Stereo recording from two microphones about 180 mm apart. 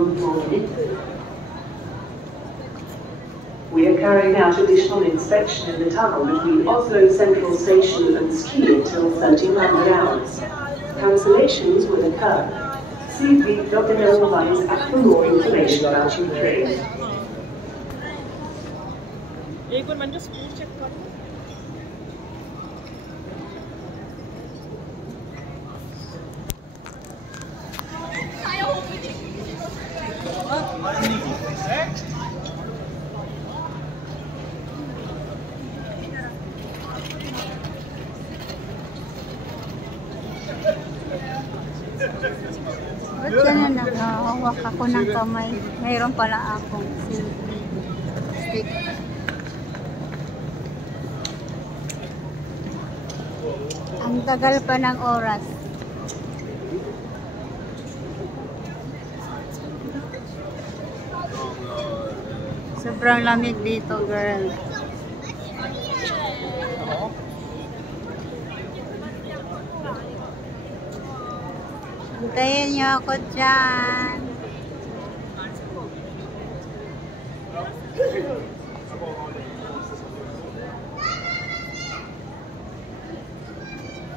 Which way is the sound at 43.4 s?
15° left (ahead or behind).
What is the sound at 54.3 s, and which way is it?
Speech, 15° left (ahead or behind).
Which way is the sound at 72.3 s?
5° left (ahead or behind).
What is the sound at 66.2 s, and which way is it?
A child's voice, 30° left (ahead or behind).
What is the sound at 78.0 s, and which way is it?
Speech, 10° right (ahead or behind).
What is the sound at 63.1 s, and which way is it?
Speech, 5° right (ahead or behind).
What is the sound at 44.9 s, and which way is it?
Speech, 10° left (ahead or behind).